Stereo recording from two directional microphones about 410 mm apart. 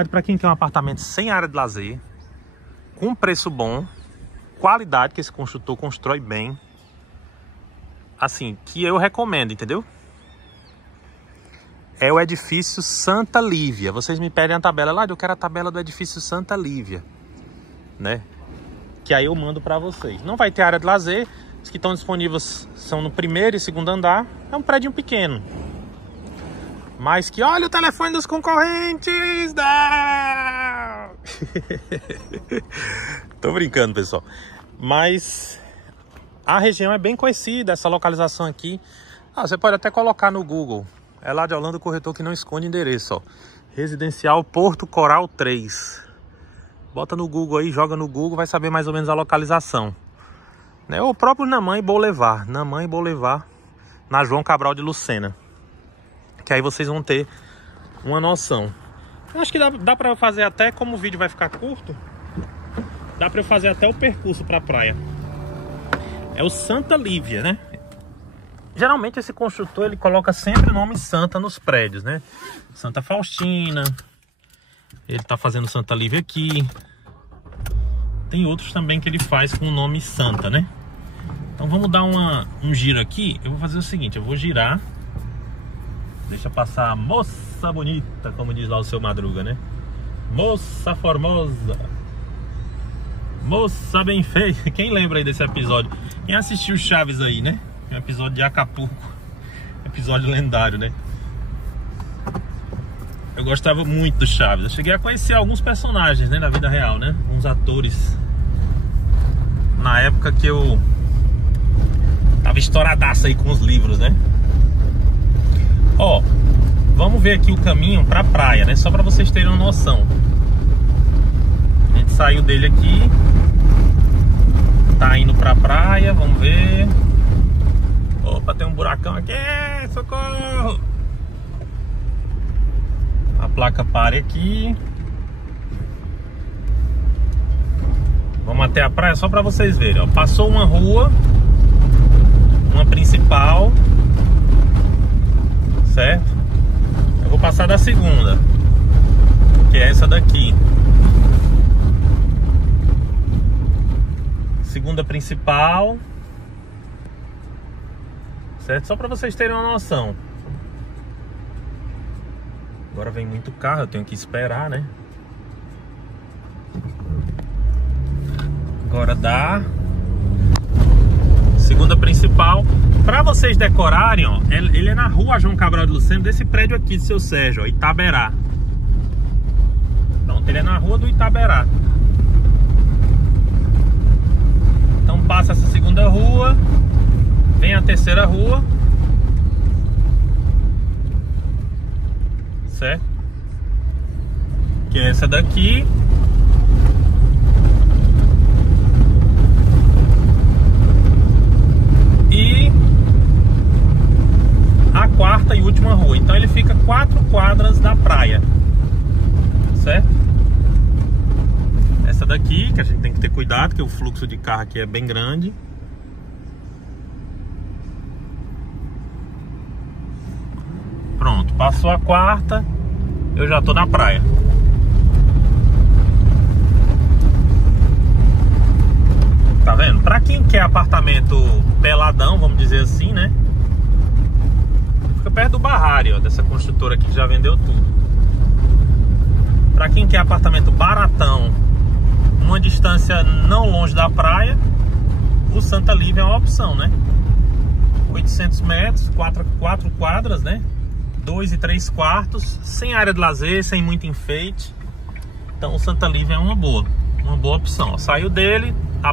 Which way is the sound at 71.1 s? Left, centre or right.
Centre.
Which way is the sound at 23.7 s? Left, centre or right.
Centre.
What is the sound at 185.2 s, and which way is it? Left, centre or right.
Vehicle, centre.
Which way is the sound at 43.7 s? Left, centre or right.
Centre.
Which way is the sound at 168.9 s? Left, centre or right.
Centre.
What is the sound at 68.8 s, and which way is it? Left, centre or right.
Speech, centre.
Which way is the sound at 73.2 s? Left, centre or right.
Centre.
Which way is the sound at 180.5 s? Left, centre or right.
Centre.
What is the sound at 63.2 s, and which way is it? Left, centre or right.
Speech, centre.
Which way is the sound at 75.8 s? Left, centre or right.
Centre.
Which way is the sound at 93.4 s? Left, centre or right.
Centre.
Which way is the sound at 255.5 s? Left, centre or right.
Centre.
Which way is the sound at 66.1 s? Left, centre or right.
Centre.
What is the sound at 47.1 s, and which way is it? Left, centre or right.
A man's voice, centre.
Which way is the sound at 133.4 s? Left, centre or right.
Centre.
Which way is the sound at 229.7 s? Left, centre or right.
Centre.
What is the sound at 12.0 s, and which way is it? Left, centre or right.
Speech, centre.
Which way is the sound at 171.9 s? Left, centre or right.
Centre.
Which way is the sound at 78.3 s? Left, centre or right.
Centre.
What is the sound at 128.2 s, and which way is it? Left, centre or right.
Speech, centre.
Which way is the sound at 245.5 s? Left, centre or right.
Centre.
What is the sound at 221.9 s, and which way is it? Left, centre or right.
Speech, centre.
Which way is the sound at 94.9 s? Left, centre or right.
Centre.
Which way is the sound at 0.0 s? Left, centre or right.
Right.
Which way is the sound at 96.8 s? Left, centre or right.
Centre.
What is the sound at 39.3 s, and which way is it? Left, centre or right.
Speech, centre.